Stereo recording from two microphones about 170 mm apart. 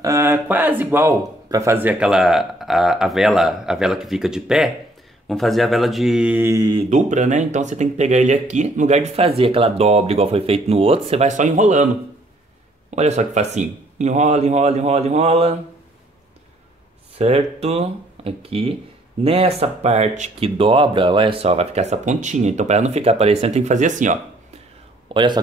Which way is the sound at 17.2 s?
35° right (ahead or behind).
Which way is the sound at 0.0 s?
15° right (ahead or behind).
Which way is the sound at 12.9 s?
40° right (ahead or behind).